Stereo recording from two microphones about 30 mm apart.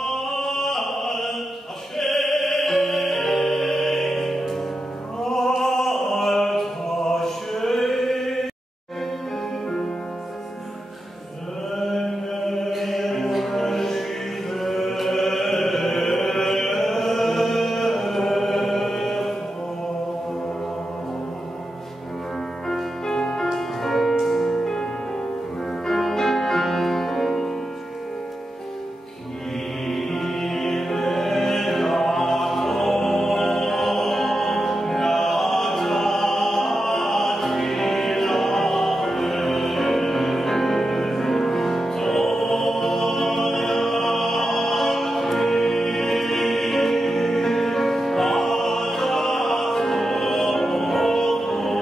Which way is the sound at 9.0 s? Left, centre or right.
Centre.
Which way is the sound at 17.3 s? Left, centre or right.
Centre.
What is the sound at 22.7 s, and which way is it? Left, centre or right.
Music, centre.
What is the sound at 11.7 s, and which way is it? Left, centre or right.
Chant, centre.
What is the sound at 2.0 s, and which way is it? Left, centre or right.
Music, centre.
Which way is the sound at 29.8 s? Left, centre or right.
Centre.